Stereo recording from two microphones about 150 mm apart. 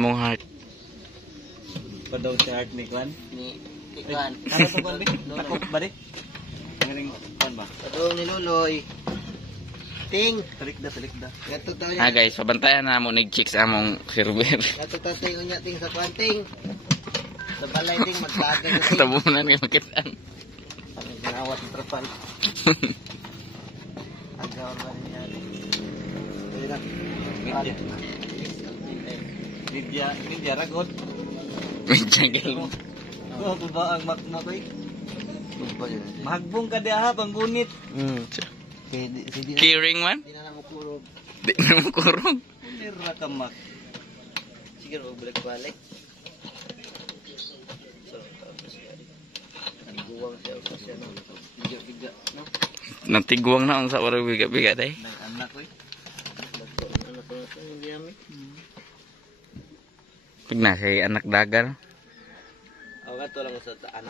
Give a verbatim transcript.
Mong heart. Padong si heart ni Kwan? Ni Kwan. Ano sa Kwan, Bi? Takot ba, Di? Ngaling Kwan ba? Padong ni Luloy. Ting! Talikda, talikda. Ha guys, pabantayan na mo nag-chicks among server. Natuta ting unya ting sa Kwan, Ting. Sa balay, Ting, magtagan na Ting. Tabunan kayo makitaan. Parang ginawat ng trapal. Agaw ba niya? Ayun na. Media. Media, media ragot. Media game. Oh, ako ba ang makma ko eh? Mahagbong ka diya ha, panggunit. Hmm. Kiring man? Di na namukurog. Di na namukurog? Ulira ka mak. Sige ro, balik-balik. So, tapos yan. Nantiguang siya o siya no? Biga-biga, no? Nantiguang na ang sa parang biga-biga day? Nag-anak ko eh. Anak ko sa hindi kami. Pag na kay anak dagal. Ako ka to lang sa anak.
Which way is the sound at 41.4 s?
15° left (ahead or behind).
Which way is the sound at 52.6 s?
10° left (ahead or behind).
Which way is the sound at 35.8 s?
10° left (ahead or behind).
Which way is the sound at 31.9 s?
25° left (ahead or behind).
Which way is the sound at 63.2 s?
45° left (ahead or behind).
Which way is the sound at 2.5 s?
45° right (ahead or behind).